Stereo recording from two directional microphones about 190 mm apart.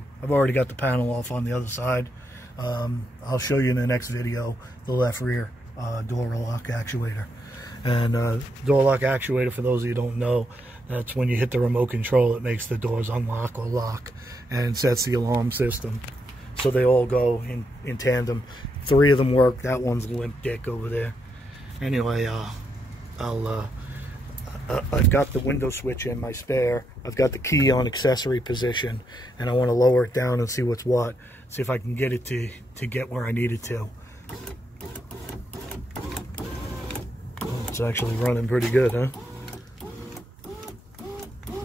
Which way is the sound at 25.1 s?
10° left (ahead or behind).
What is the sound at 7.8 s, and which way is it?
Speech, 25° left (ahead or behind).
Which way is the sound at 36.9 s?
10° left (ahead or behind).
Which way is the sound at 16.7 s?
10° left (ahead or behind).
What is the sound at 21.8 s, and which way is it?
Speech, centre (ahead or behind).